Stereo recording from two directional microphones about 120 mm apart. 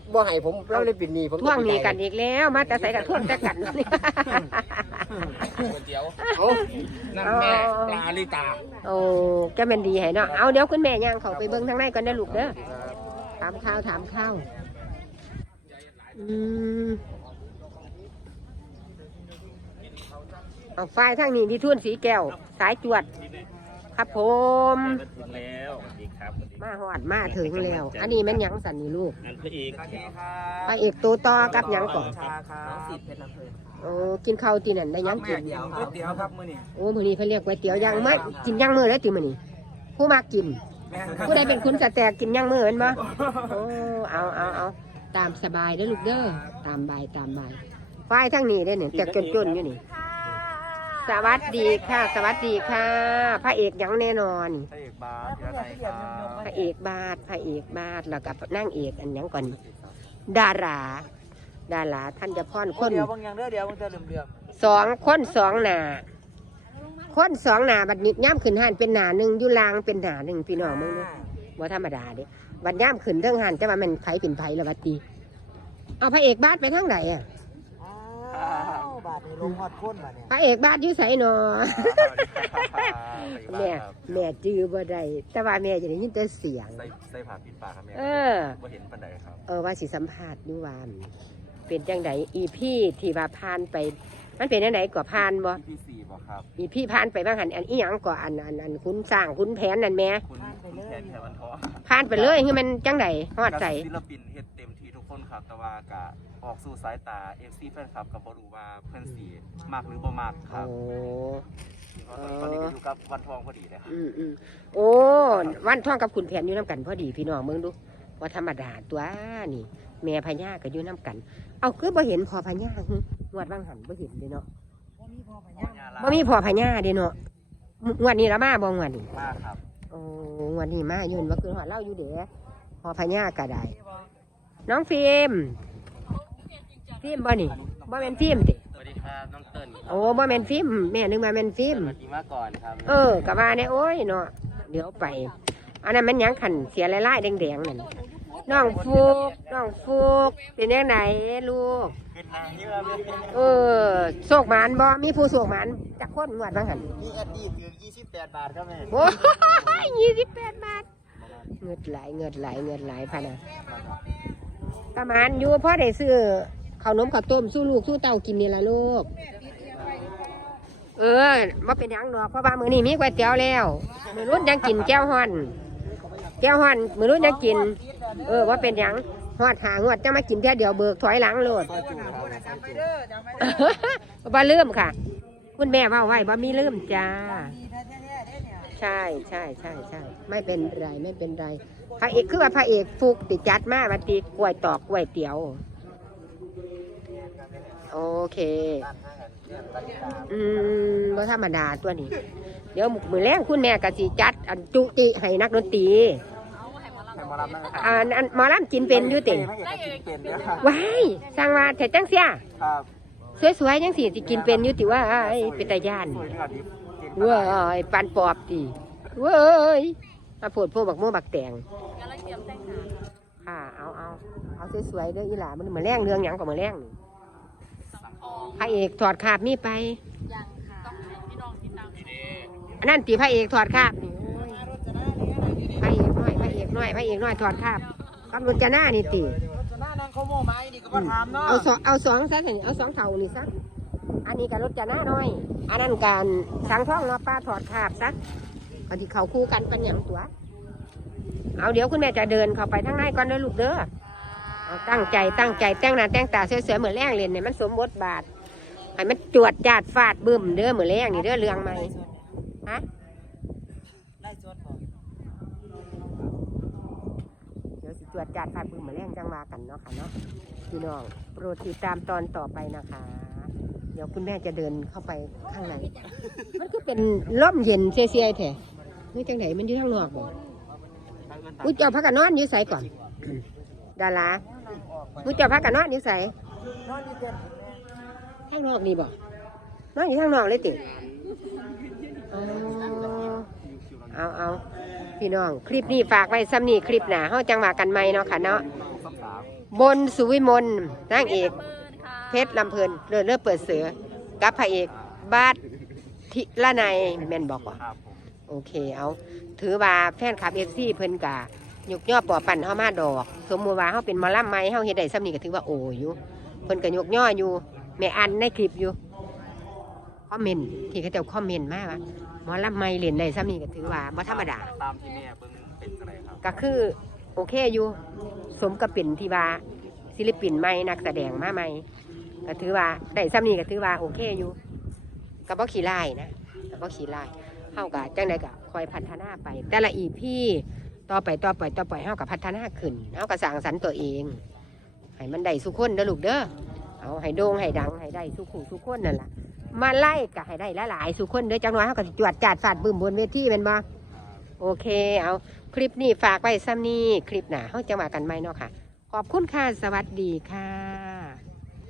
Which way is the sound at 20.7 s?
30° right (ahead or behind).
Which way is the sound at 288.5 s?
60° right (ahead or behind).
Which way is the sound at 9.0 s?
30° right (ahead or behind).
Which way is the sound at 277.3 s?
25° right (ahead or behind).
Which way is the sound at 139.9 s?
15° right (ahead or behind).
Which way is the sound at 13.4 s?
35° right (ahead or behind).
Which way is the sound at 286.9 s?
25° left (ahead or behind).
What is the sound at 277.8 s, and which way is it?
Speech, 55° right (ahead or behind).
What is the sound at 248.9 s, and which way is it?
Speech, 25° right (ahead or behind).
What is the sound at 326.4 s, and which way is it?
Speech, 10° left (ahead or behind).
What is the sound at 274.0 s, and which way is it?
Speech, 20° right (ahead or behind).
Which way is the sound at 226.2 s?
15° right (ahead or behind).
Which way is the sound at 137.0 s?
15° right (ahead or behind).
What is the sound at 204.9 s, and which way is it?
A woman's voice, 30° right (ahead or behind).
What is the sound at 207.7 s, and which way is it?
A woman's voice, 15° right (ahead or behind).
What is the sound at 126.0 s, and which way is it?
Speech, 15° right (ahead or behind).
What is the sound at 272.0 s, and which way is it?
Speech, 20° right (ahead or behind).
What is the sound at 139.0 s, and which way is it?
Speech, centre (ahead or behind).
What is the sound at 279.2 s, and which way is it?
Speech, 60° right (ahead or behind).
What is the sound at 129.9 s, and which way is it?
Speech, 15° right (ahead or behind).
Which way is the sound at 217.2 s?
Centre (ahead or behind).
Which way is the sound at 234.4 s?
75° left (ahead or behind).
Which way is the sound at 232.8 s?
15° right (ahead or behind).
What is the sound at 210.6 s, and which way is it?
A woman's voice, 15° right (ahead or behind).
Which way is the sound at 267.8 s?
15° right (ahead or behind).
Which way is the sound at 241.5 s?
35° right (ahead or behind).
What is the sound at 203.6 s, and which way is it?
A woman's voice, 10° right (ahead or behind).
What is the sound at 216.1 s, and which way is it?
Speech, 20° left (ahead or behind).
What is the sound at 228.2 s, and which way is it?
A woman's voice, 5° left (ahead or behind).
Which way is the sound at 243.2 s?
35° right (ahead or behind).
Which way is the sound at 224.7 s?
35° right (ahead or behind).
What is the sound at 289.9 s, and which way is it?
Speech, 25° right (ahead or behind).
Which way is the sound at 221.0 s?
20° right (ahead or behind).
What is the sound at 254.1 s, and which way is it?
Sheep, 40° right (ahead or behind).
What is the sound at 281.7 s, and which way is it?
A woman's voice, 35° right (ahead or behind).